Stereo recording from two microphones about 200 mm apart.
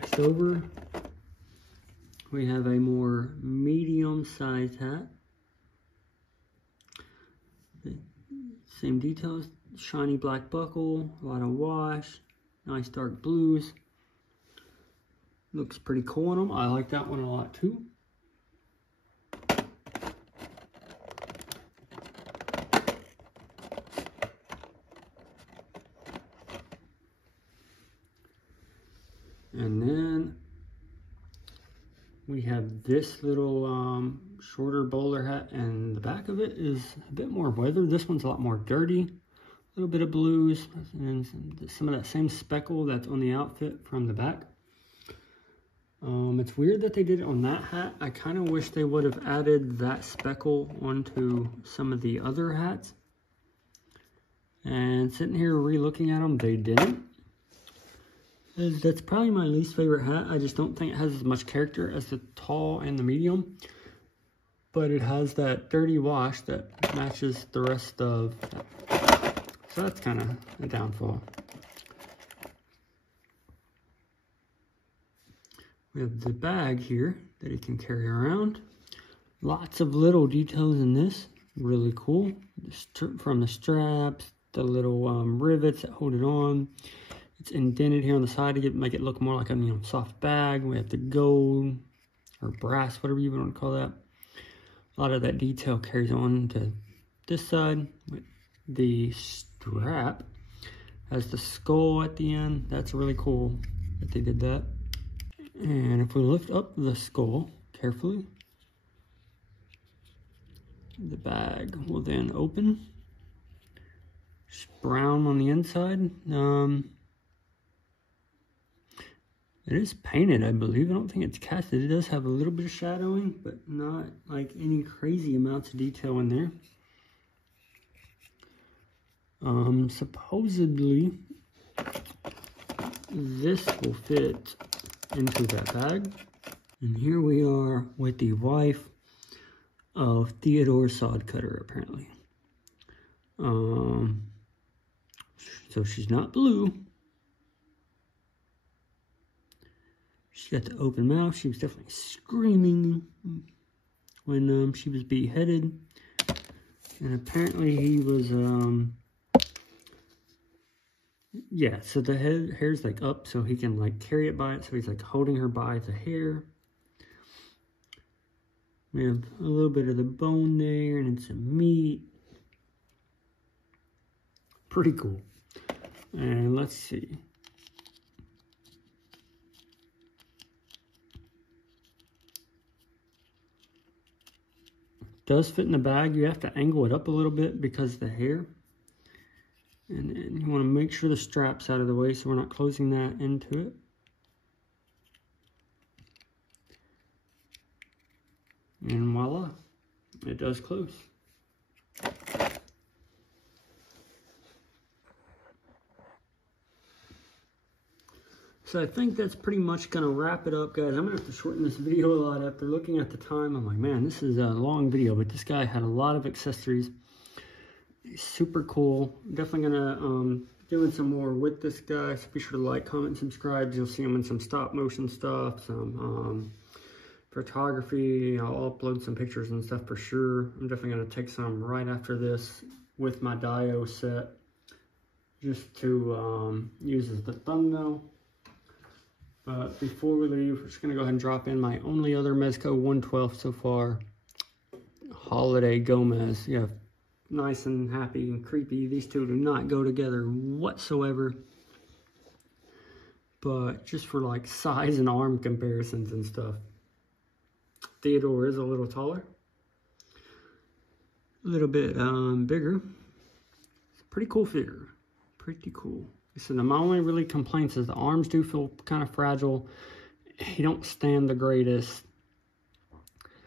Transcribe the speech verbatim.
Over, we have a more medium-sized hat. Same details, shiny black buckle, a lot of wash, nice dark blues. Looks pretty cool on them. I like that one a lot too. And then we have this little um, shorter bowler hat, and the back of it is a bit more weathered. This one's a lot more dirty. A little bit of blues and some of that same speckle that's on the outfit from the back. Um, it's weird that they did it on that hat. I kind of wish they would have added that speckle onto some of the other hats. And sitting here re-looking at them, they didn't. That's probably my least favorite hat. I just don't think it has as much character as the tall and the medium. But it has that dirty wash that matches the rest of that. So that's kind of a downfall. We have the bag here that it can carry around. Lots of little details in this. Really cool. From the straps, the little um, rivets that hold it on. It's indented here on the side to get, make it look more like a you know, soft bag. We have the gold or brass, whatever you want to call that. A lot of that detail carries on to this side. The strap has the skull at the end. That's really cool that they did that. And if we lift up the skull carefully, the bag will then open. It's brown on the inside. Um, It is painted, I believe. I don't think it's casted. It does have a little bit of shadowing, but not like any crazy amounts of detail in there. Um, supposedly, this will fit into that bag. And here we are with the wife of Theodore Sodcutter, apparently. Um, so she's not blue. She got the open mouth. She was definitely screaming when um, she was beheaded. And apparently he was, um, yeah, so the head hair's like up so he can like carry it by it. So he's like holding her by the hair. We have a little bit of the bone there and some meat. Pretty cool. And let's see. Does fit in the bag. You have to angle it up a little bit because of the hair. And then you want to make sure the strap's out of the way so we're not closing that into it. And voila, it does close. So I think that's pretty much going to wrap it up, guys. I'm going to have to shorten this video a lot after looking at the time. I'm like, man, this is a long video, but this guy had a lot of accessories. He's super cool. Definitely going to um, doing some more with this guy. So be sure to like, comment, and subscribe. You'll see him in some stop motion stuff, some um, photography. I'll upload some pictures and stuff for sure. I'm definitely going to take some right after this with my Dio set just to um, use as the thumbnail. But before we leave, we're just going to go ahead and drop in my only other Mezco one twelfth so far. Holiday Gomez. Yeah, nice and happy and creepy. These two do not go together whatsoever. But just for like size and arm comparisons and stuff. Theodore is a little taller. A little bit um, bigger. It's a pretty cool figure. Pretty cool. So my only really complaints is the arms do feel kind of fragile. He don't stand the greatest.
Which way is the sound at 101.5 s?
30° left (ahead or behind).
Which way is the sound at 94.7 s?
30° left (ahead or behind).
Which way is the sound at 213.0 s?
15° left (ahead or behind).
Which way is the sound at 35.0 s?
5° left (ahead or behind).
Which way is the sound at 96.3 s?
Centre (ahead or behind).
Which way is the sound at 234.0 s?
15° left (ahead or behind).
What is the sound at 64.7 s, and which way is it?
Speech, 15° left (ahead or behind).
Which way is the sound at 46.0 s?
40° left (ahead or behind).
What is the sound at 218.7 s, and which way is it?
Speech, 30° left (ahead or behind).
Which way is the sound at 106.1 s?
30° left (ahead or behind).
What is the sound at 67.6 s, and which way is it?
Speech, centre (ahead or behind).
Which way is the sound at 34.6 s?
20° left (ahead or behind).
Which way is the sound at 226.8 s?
15° left (ahead or behind).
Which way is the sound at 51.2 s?
Centre (ahead or behind).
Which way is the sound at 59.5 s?
25° left (ahead or behind).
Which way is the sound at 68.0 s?
20° left (ahead or behind).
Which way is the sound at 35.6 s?
25° left (ahead or behind).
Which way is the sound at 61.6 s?
Centre (ahead or behind).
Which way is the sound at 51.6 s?
15° left (ahead or behind).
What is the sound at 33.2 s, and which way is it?
Speech, 30° left (ahead or behind).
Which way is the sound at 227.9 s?
10° left (ahead or behind).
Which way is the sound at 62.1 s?
25° left (ahead or behind).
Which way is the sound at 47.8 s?
15° left (ahead or behind).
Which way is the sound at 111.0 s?
30° left (ahead or behind).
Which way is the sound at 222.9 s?
30° left (ahead or behind).